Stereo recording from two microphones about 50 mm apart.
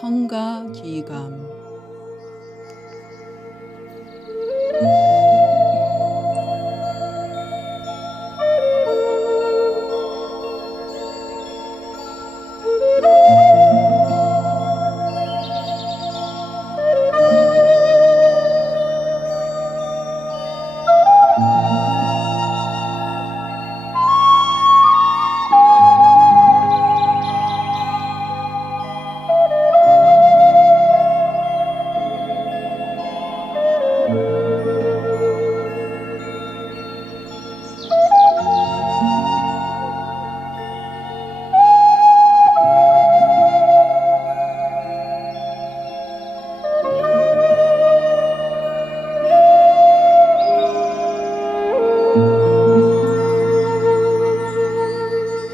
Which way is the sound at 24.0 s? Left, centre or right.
Centre.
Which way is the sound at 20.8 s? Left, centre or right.
Centre.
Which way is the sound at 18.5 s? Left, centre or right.
Centre.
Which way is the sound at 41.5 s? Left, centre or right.
Centre.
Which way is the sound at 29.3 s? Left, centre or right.
Centre.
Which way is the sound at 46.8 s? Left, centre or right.
Centre.